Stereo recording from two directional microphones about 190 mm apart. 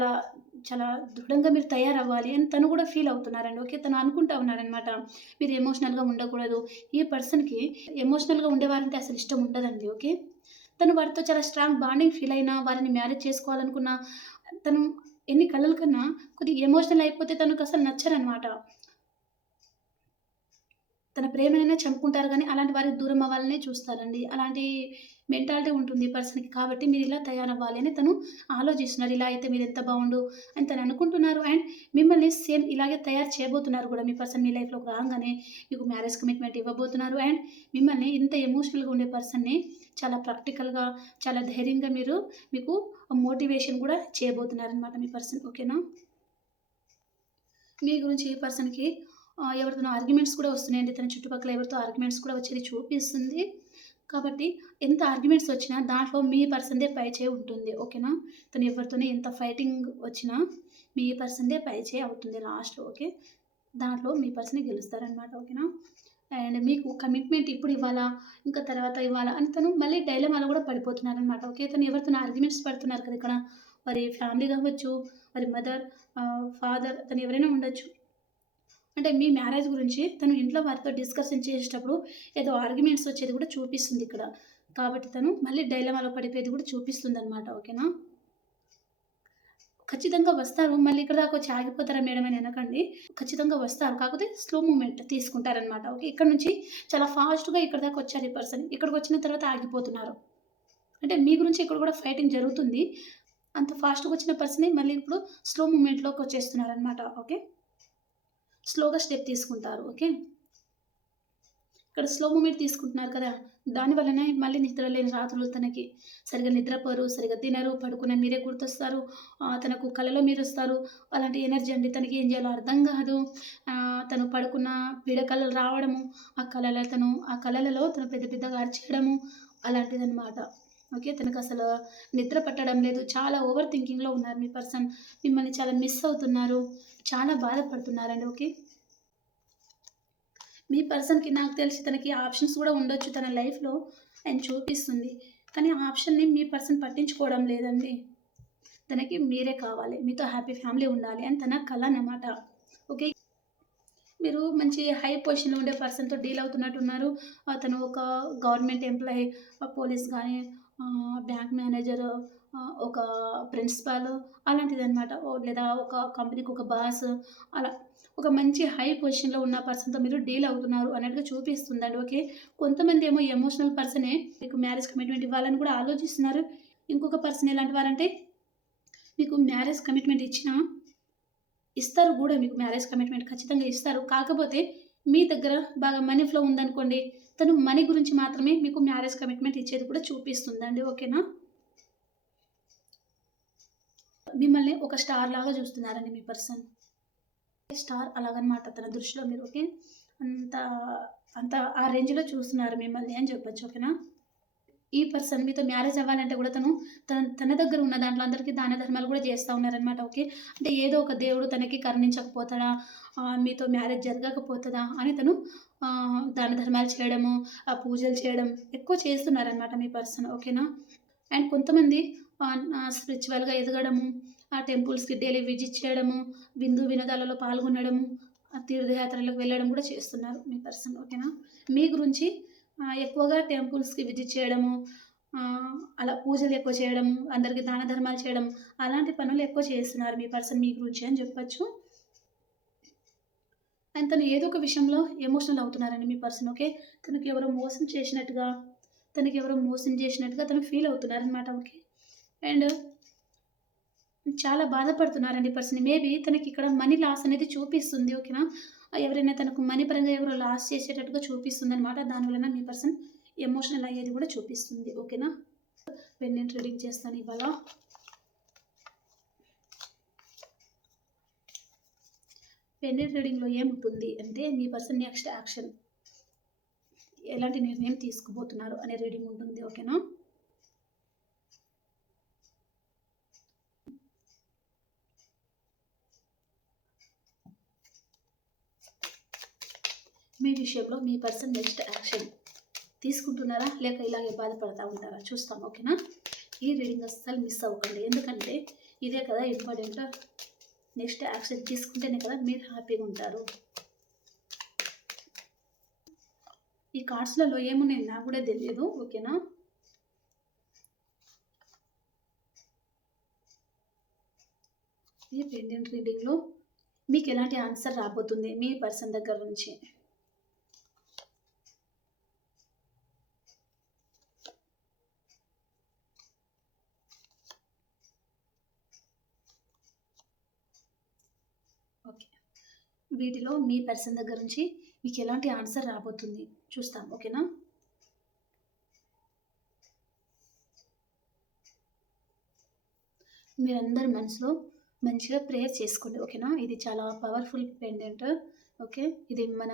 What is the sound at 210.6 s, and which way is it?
A woman's voice, 40° right (ahead or behind).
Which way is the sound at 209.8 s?
40° right (ahead or behind).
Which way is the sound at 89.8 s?
40° right (ahead or behind).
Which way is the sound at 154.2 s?
50° right (ahead or behind).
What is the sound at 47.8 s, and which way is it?
A woman's voice, 45° right (ahead or behind).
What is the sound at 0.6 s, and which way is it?
A woman's voice, 40° right (ahead or behind).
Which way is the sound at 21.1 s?
40° right (ahead or behind).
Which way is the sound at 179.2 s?
35° right (ahead or behind).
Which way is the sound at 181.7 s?
40° right (ahead or behind).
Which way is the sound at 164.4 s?
40° right (ahead or behind).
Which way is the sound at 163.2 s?
40° right (ahead or behind).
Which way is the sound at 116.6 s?
40° right (ahead or behind).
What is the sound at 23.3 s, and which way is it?
A woman's voice, 40° right (ahead or behind).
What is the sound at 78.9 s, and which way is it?
A woman's voice, 40° right (ahead or behind).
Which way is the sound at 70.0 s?
30° right (ahead or behind).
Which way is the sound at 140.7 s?
50° right (ahead or behind).